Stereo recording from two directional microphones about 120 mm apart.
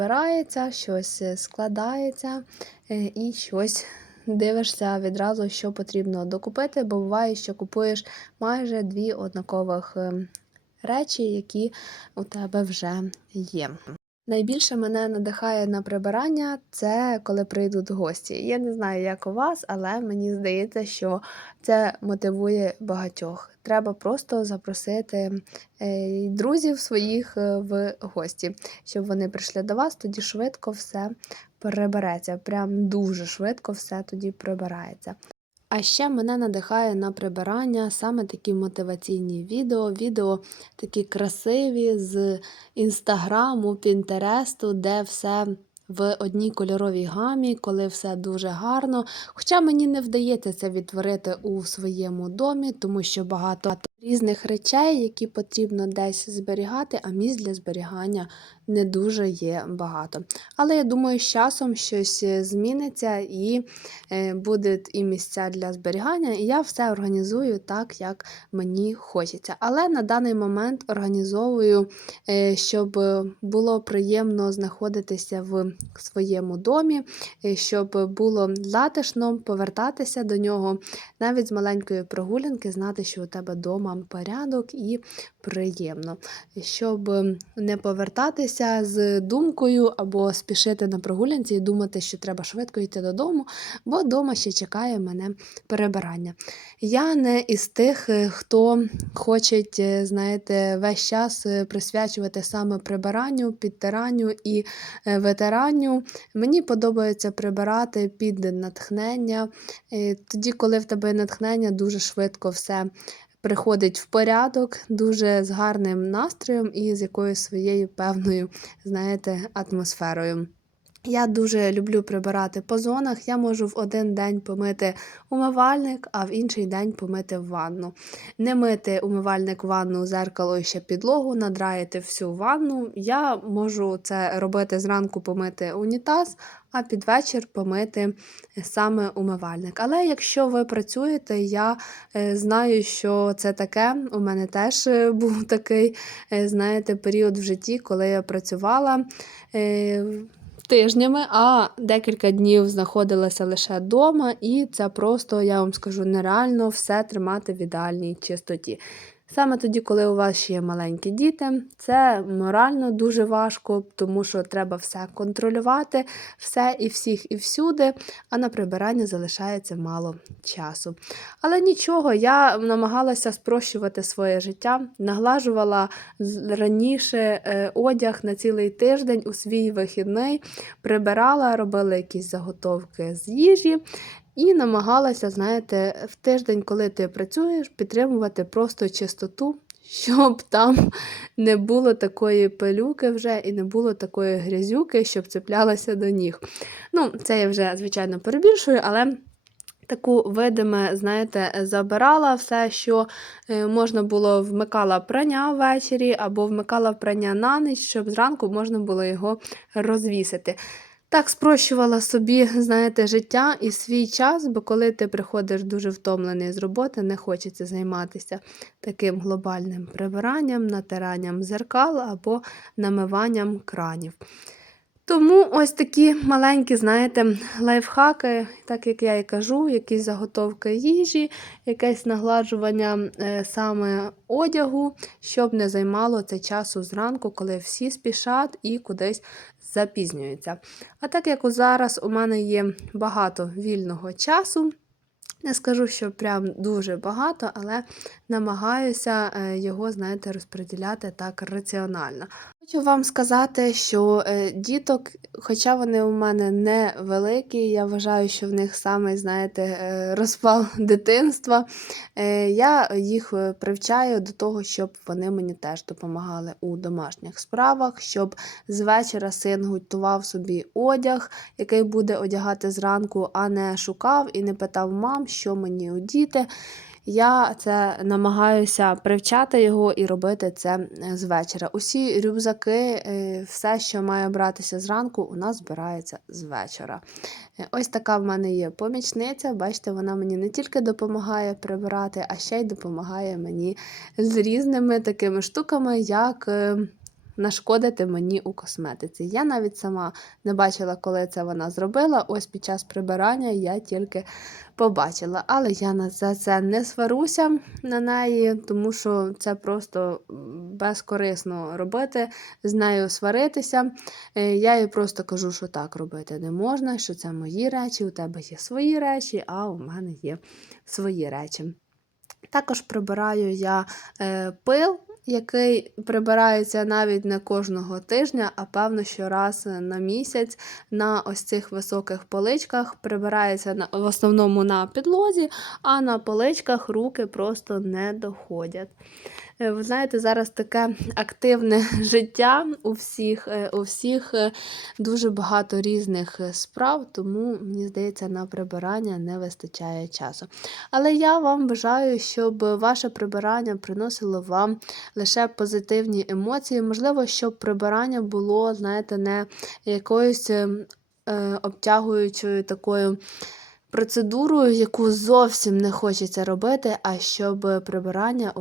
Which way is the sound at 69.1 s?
30° right (ahead or behind).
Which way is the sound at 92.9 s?
45° right (ahead or behind).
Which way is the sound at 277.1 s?
35° right (ahead or behind).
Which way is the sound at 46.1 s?
40° right (ahead or behind).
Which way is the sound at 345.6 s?
35° right (ahead or behind).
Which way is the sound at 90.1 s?
30° right (ahead or behind).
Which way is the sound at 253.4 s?
30° right (ahead or behind).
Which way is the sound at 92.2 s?
35° right (ahead or behind).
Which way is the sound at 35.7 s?
50° right (ahead or behind).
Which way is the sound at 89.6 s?
50° right (ahead or behind).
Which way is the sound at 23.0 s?
20° right (ahead or behind).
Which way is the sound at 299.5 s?
30° right (ahead or behind).